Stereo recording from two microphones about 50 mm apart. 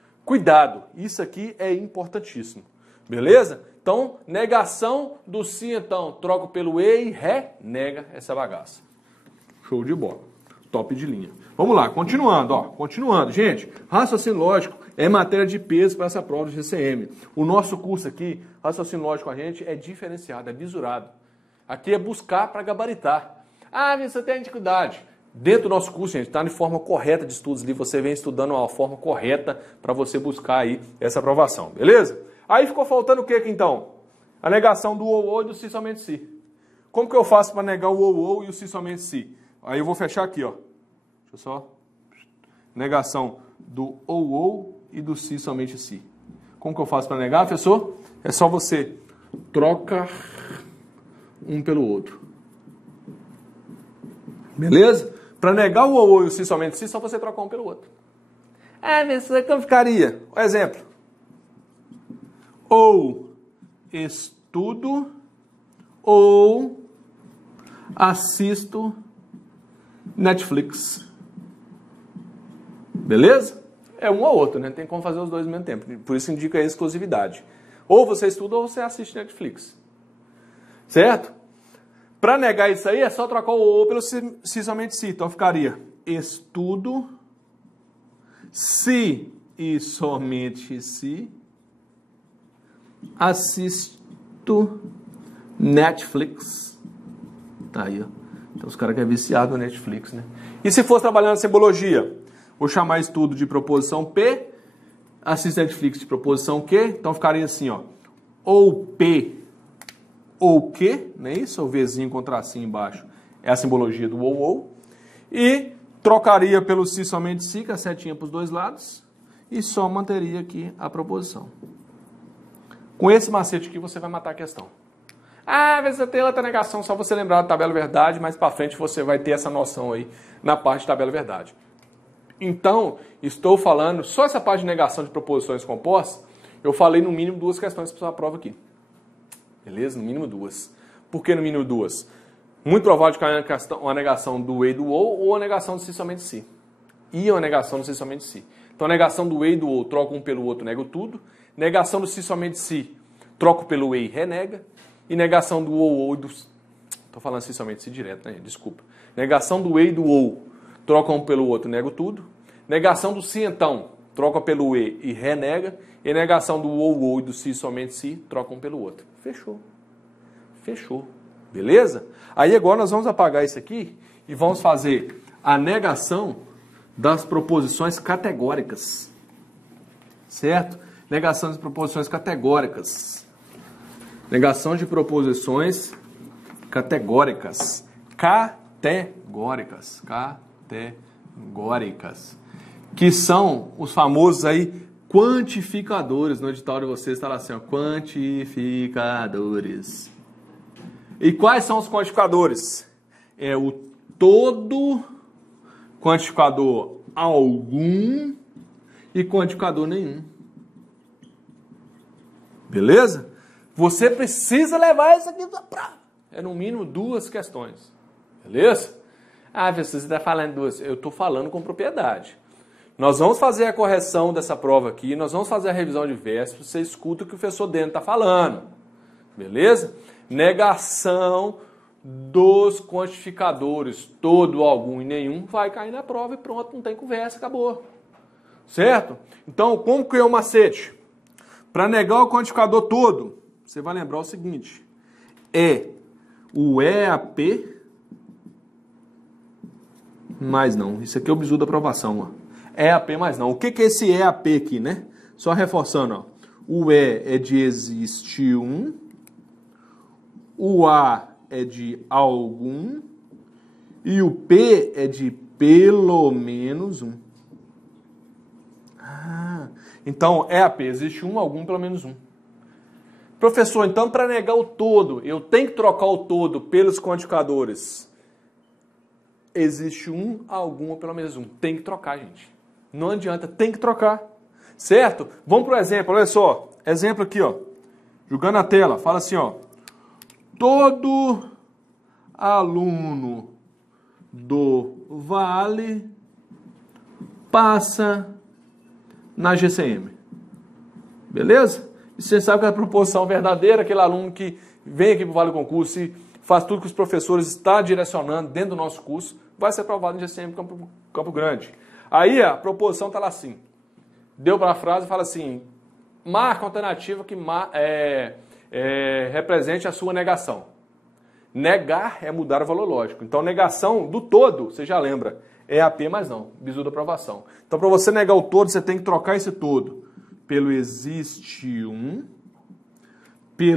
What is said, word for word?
Cuidado, isso aqui é importantíssimo, beleza? Então, negação do si, então, troco pelo e e ré, nega essa bagaça. Show de bola. Top de linha. Vamos lá, continuando, ó, continuando. Gente, raciocínio lógico é matéria de peso para essa prova do G C M. O nosso curso aqui, raciocínio lógico com a gente, é diferenciado, é visurado. Aqui é buscar para gabaritar. Ah, você tem dificuldade. Dentro do nosso curso, gente, está de forma correta de estudos ali, você vem estudando uma forma correta para você buscar aí essa aprovação, beleza? Aí ficou faltando o que aqui então? A negação do ou ou e do si somente si. Como que eu faço para negar o ou ou e o si somente si? Aí eu vou fechar aqui, ó. Deixa eu só. Negação do ou ou e do si somente si. Como que eu faço para negar, professor? É só você trocar um pelo outro. Beleza? Para negar o ou ou e o si somente si, só você trocar um pelo outro. Ah, professor, como ficaria? Um exemplo. Ou estudo ou assisto Netflix. Beleza? É um ou outro, né? Tem como fazer os dois ao mesmo tempo. Por isso indica a exclusividade. Ou você estuda ou você assiste Netflix. Certo? Para negar isso aí, é só trocar o ou pelo si, si somente si. Então ficaria estudo, se e somente se, assisto Netflix. Tá aí, ó. Então os caras que é viciado no Netflix, né? E se fosse trabalhando na simbologia? Vou chamar estudo de proposição P, assisto Netflix de proposição Q. Então ficaria assim, ó. Ou P ou Q, não é isso? O Vzinho com tracinho embaixo é a simbologia do ou ou. E trocaria pelo si somente si, com a setinha para os dois lados. E só manteria aqui a proposição. Com esse macete aqui você vai matar a questão. Ah, às vezes você tem outra negação, só você lembrar da tabela verdade, mais para frente você vai ter essa noção aí na parte de tabela verdade. Então, estou falando, só essa parte de negação de proposições compostas, eu falei no mínimo duas questões para sua prova aqui. Beleza? No mínimo duas. Por que no mínimo duas? Muito provável que é uma negação do e e do ou, ou a negação do si somente si. E uma negação do si somente si. Então, a negação do e e do ou, troco um pelo outro, nego tudo. Negação do si somente si, troco pelo e e renega. E negação do ou ou e do... Estou falando si somente si direto, né? Desculpa. Negação do e e do ou, troca um pelo outro, nego tudo. Negação do si, então, troca pelo e e renega. E negação do ou ou e do si somente si, troca um pelo outro. Fechou. Fechou. Beleza? Aí agora nós vamos apagar isso aqui e vamos fazer a negação das proposições categóricas. Certo? Negação de proposições categóricas. Negação de proposições categóricas. Categóricas. Categóricas. Que são os famosos aí quantificadores. No edital de vocês está lá assim, ó, quantificadores. E quais são os quantificadores? É o todo, quantificador algum e quantificador nenhum. Beleza? Você precisa levar isso aqui para... É no mínimo duas questões. Beleza? Ah, você está falando duas. Eu estou falando com propriedade. Nós vamos fazer a correção dessa prova aqui, nós vamos fazer a revisão de versos, você escuta o que o professor Deno está falando. Beleza? Negação dos quantificadores, todo, algum e nenhum, vai cair na prova e pronto, não tem conversa, acabou. Certo? Então, como que é o macete? Para negar o quantificador todo, você vai lembrar o seguinte, é o E A P, mais não, isso aqui é o bizu da aprovação, ó. E A P mais não. O que que é esse E A P aqui, né? Só reforçando, ó. O E é de existe um, o A é de algum e o P é de pelo menos um. Ah, então, E A P, existe um, algum, pelo menos um. Professor, então para negar o todo, eu tenho que trocar o todo pelos quantificadores. Existe um, algum ou pelo menos um. Tem que trocar, gente. Não adianta, tem que trocar. Certo? Vamos para o exemplo, olha só. Exemplo aqui, ó. Jogando na tela, fala assim, ó. Todo aluno do Vale passa na G C M. Beleza? E você sabe que é a proposição verdadeira, aquele aluno que vem aqui para o Vale Concurso e faz tudo que os professores estão direcionando dentro do nosso curso, vai ser aprovado em G C M Campo, Campo Grande. Aí a proposição está lá assim. Deu para a frase e fala assim, marca a alternativa que é, é, represente a sua negação. Negar é mudar o valor lógico. Então, negação do todo, você já lembra, é A P mais não, bizu da aprovação. Então, para você negar o todo, você tem que trocar esse todo pelo existe um,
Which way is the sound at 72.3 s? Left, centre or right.
Centre.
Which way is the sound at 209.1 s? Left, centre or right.
Centre.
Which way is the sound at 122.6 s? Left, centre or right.
Centre.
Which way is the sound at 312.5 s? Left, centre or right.
Centre.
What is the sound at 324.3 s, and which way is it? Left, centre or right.
A man's voice, right.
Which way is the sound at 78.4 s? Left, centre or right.
Centre.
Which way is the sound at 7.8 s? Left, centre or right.
Centre.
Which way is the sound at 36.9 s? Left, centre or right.
Centre.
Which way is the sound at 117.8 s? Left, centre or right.
Right.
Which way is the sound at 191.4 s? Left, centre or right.
Centre.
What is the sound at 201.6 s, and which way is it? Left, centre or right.
Mantra, centre.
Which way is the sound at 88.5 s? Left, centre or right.
Centre.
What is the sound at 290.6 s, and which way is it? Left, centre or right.
A man's voice, centre.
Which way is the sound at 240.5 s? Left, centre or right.
Centre.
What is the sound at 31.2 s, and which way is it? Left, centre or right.
Speech, centre.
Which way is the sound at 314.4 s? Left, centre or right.
Centre.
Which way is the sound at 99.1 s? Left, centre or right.
Centre.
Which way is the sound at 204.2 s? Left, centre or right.
Centre.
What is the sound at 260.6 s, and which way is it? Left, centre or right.
Speech, centre.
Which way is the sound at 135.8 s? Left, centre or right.
Centre.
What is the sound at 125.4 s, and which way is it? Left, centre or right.
A man's voice, centre.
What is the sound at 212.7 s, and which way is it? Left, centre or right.
A man's voice, centre.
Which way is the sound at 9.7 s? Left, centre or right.
Centre.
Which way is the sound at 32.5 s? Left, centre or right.
Left.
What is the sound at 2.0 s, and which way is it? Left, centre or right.
Speech, centre.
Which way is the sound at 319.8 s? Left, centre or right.
Centre.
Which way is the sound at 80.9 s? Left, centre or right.
Left.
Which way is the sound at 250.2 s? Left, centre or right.
Centre.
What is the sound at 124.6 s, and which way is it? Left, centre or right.
Speech, centre.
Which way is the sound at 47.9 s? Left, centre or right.
Centre.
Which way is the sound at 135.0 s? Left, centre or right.
Centre.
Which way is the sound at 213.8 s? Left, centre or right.
Centre.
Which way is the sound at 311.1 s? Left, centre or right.
Left.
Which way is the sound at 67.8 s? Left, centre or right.
Centre.